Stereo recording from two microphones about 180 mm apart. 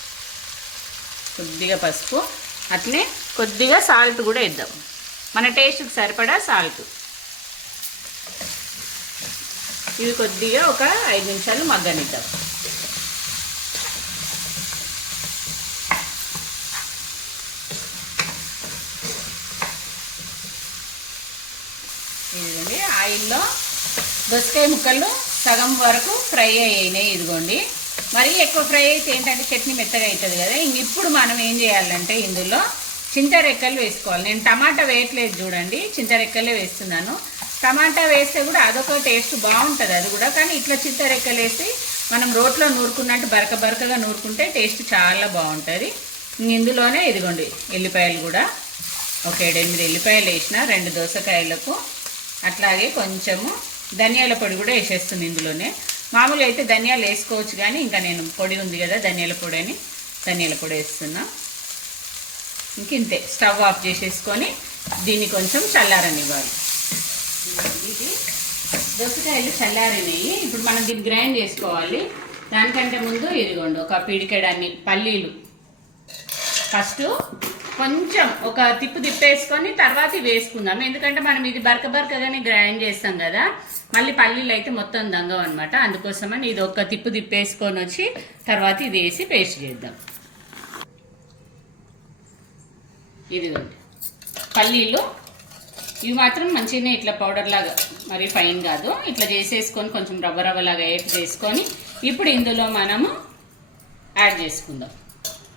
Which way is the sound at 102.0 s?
60° left (ahead or behind).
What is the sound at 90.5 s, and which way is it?
Vehicle, 25° right (ahead or behind).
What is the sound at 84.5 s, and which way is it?
A woman's voice, 70° right (ahead or behind).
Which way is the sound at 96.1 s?
60° left (ahead or behind).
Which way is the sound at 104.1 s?
60° left (ahead or behind).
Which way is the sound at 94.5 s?
65° left (ahead or behind).